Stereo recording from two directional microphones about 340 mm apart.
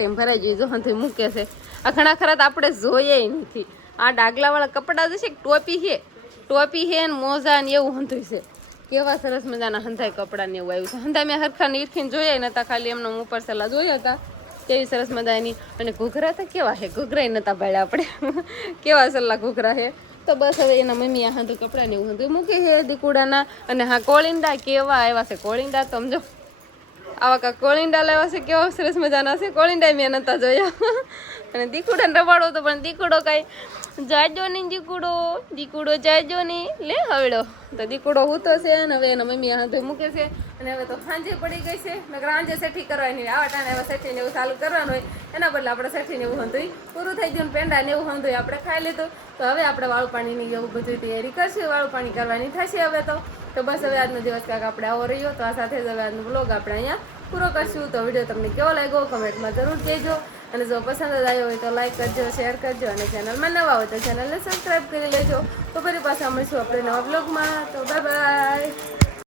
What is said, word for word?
એમ ભરાઈ જોઈએ. જો હંથી મૂકે છે અખણા ખરા તો આપણે જોઈએ નથી. આ ડાગલાવાળા કપડાં છે ટોપી છે ટોપી છે ને મોજા ને એવું હંધું છે. કેવા સરસ મજાના હંધાઈ કપડાં ને એવું આવ્યું છે. હંધા મેં હરખા નીરખીને જોયા નતા, ખાલી એમનો ઉપર સલા જોયા હતા કેવી સરસ મજાની. અને ઘૂઘરા તો કેવા છે, ઘૂઘરા નતા ભાડ્યા આપણે કેવા સલ્લા ઘૂઘરા છે. તો બસ હવે એના મમ્મી આ હાંધું કપડાં ને એવું હંધું મૂકી છે દીકુડાના. અને હા કોળિંડા કેવા આવ્યા છે, કોળિંડા તો સમજો આવા કા કોળિંડા લાવ્યા છે, કેવા સરસ મજાના છે. કોળિંડા મેં નતા જોયા. અને દીકુડાને રવાડો તો પણ દીકુડો કાંઈ જાજો નહીં, દીકુડો દીકુડો જાજો નહીં લે હવડો. તો દીકુડો હૂતો છે ને હવે એના મમ્મી હાથે મૂકે છે. અને હવે તો સાંજે પડી ગઈ છે, નકર સાંજે સેઠી કરવાની આવા ટાણે હવે સેઠીને એવું ચાલુ કરવાનું હોય, એના બદલે આપણે સેઠીને એવું હંધું પૂરું થઈ ગયું. પેંડા ને એવું હંધું આપણે ખાઈ લીધું. તો હવે આપણે વાળું પાણીની એવું બધું તૈયારી કરશું, વાળું પાણી કરવાની થશે હવે તો. તો બસ હવે આજનો દિવસ કાંક આપણે આવો રહ્યો. તો આ સાથે જ હવે આજનો બ્લોગ આપણે અહીંયા પૂરો કરશું. તો વિડીયો તમને કેવો લાગ્યો કમેન્ટમાં જરૂર કહેજો. અને જો પસંદ જ આવ્યો હોય તો લાઈક કરજો, શેર કરજો. અને ચેનલમાં નવા હોય તો ચેનલને સબસ્ક્રાઈબ કરી લેજો. તો ફરી પાછા મળીશું આપણે નવા બ્લોગમાં. તો બાય બાય.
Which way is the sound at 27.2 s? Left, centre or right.
Centre.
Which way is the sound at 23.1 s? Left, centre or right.
Centre.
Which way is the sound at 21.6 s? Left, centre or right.
Centre.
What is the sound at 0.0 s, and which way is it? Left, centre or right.
Speech, centre.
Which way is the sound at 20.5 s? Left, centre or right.
Left.